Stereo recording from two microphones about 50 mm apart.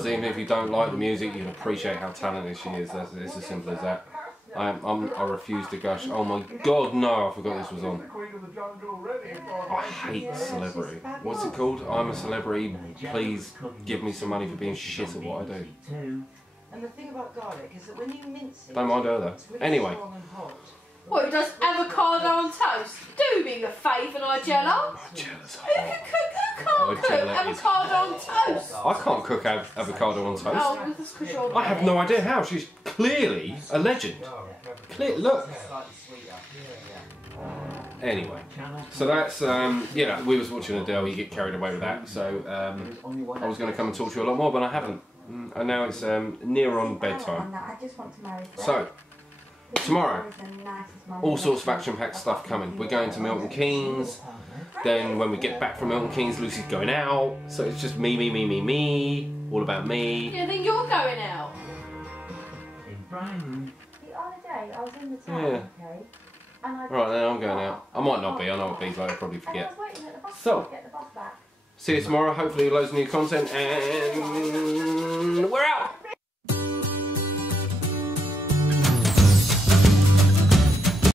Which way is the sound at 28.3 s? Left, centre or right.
Left.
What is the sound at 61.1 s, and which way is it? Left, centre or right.
Music, centre.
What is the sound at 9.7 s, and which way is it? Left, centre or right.
Speech, centre.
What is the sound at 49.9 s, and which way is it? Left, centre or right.
Speech, centre.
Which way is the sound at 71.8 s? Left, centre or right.
Centre.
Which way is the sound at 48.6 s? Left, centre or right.
Centre.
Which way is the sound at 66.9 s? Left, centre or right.
Centre.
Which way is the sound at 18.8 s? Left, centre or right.
Centre.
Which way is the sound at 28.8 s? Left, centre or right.
Centre.